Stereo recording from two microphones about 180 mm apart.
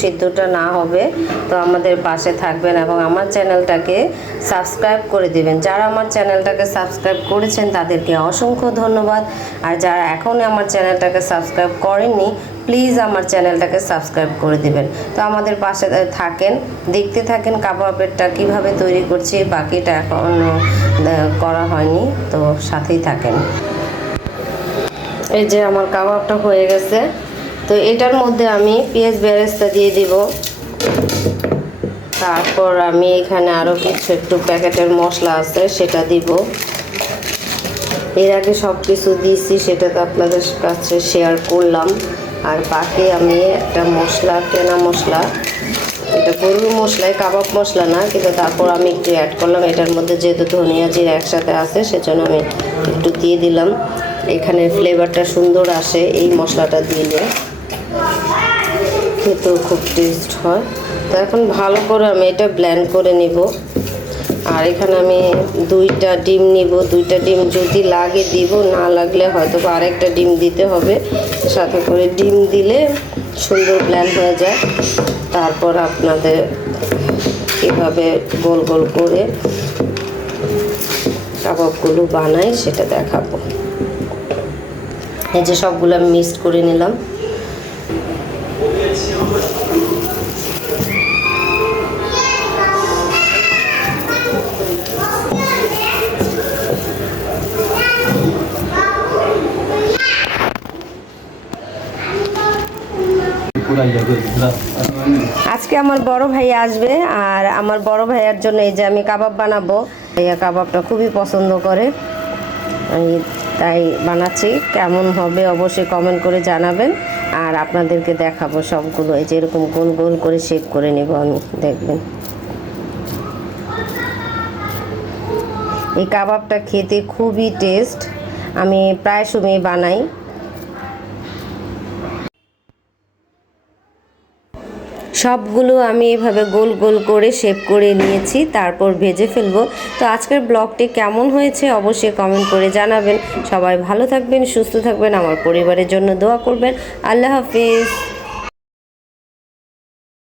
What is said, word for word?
সিদ্ধটা না হবে। তো আমাদের পাশে থাকবেন এবং আমার চ্যানেলটাকে সাবস্ক্রাইব করে দেবেন। যারা আমার চ্যানেলটাকে সাবস্ক্রাইব করেছেন তাদেরকে অসংখ্য ধন্যবাদ। আর যারা এখনও আমার চ্যানেলটাকে সাবস্ক্রাইব করেননি প্লিজ আমার চ্যানেলটাকে সাবস্ক্রাইব করে দেবেন। তো আমাদের পাশে থাকেন, দেখতে থাকেন কাবাব পেটটা কীভাবে তৈরি করছি। বাকিটা এখন করা হয়নি, তো সাথেই থাকেন। এই যে আমার কাবাবটা হয়ে গেছে। তো এটার মধ্যে আমি পেঁয়াজ বেরেস্তা দিয়ে দিব। তারপর আমি এখানে আরও কিছু একটু প্যাকেটের মশলা আছে সেটা দিব। এর আগে সব কিছু দিয়েছি, সেটা তো আপনাদের কাছে শেয়ার করলাম। আর বাকি আমি একটা মশলা, কেনা মশলা, এটা গরুর মশলায়, কাবাব মশলা না, কিন্তু তারপর আমি একটু অ্যাড করলাম এটার মধ্যে, যেহেতু ধনিয়া জিরা একসাথে আছে সেজন্য আমি একটু দিয়ে দিলাম। এখানে ফ্লেভারটা সুন্দর আসে এই মশলাটা দিলে, খেতেও খুব টেস্ট হয়। তো এখন ভালো করে আমি এটা ব্লেন্ড করে নিব। আর এখানে আমি দুইটা ডিম নিব। দুইটা ডিম যদি লাগে দিব, না লাগলে হয়তো আরেকটা ডিম দিতে হবে। সাথে করে ডিম দিলে সুন্দর ব্লেন্ড হয়ে যায়। তারপর আপনাদের কীভাবে গোল গোল করে কাবাবগুলো বানাই সেটা দেখাবো। এই যে সবগুলো আমি মিক্সড করে নিলাম। আজকে আমার বড় ভাই আসবে, আর আমার বড় ভাইয়ের জন্য এই যে আমি কাবাব বানাবো। ভাইয়া কাবাবটা খুবই পছন্দ করে, তাই বানাচ্ছি। কেমন হবে অবশ্যই কমেন্ট করে জানাবেন, আর আপনাদেরকে দেখাবো সবগুলো। এই যে এরকম গোল গোল করে শেপ করে নেব আমি, দেখবেন। এই কাবাবটা খেতে খুবই টেস্ট, আমি প্রায় সময় বানাই। সবগুলো আমি এভাবে গোল গোল করে শেপ করে নিয়েছি, তারপর ভেজে ফেলবো। তো আজকের ব্লগটি কেমন হয়েছে অবশ্যই কমেন্ট করে জানাবেন। সবাই ভালো থাকবেন, সুস্থ থাকবেন, আমার পরিবারের জন্য দোয়া করবেন। আল্লাহ হাফেজ।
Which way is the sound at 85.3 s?
Centre (ahead or behind).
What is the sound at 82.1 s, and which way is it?
Speech, centre (ahead or behind).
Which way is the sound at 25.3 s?
Centre (ahead or behind).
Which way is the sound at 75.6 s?
5° left (ahead or behind).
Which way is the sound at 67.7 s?
Centre (ahead or behind).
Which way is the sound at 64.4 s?
Centre (ahead or behind).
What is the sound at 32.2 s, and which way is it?
A woman's voice, centre (ahead or behind).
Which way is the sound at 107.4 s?
10° right (ahead or behind).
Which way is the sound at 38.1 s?
10° right (ahead or behind).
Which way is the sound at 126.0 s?
15° right (ahead or behind).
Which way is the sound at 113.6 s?
15° right (ahead or behind).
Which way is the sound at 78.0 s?
Centre (ahead or behind).